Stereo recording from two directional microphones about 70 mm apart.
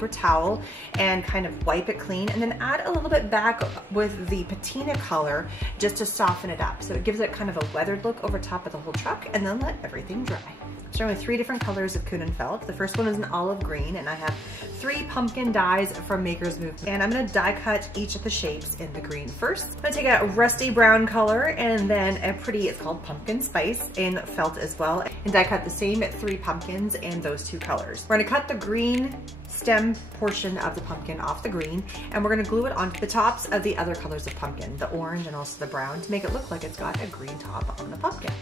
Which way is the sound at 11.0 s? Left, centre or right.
Left.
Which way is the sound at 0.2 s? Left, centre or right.
Left.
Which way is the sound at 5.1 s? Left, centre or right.
Left.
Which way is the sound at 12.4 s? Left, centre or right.
Left.